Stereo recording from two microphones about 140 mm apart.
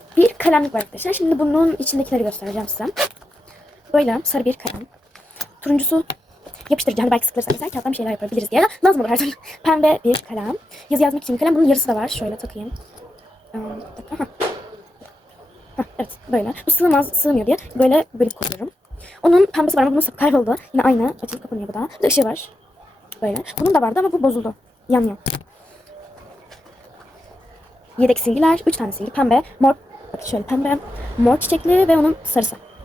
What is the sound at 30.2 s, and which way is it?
A woman's voice, 20° left (ahead or behind).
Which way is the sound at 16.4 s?
10° left (ahead or behind).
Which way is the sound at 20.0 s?
10° left (ahead or behind).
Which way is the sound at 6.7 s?
5° left (ahead or behind).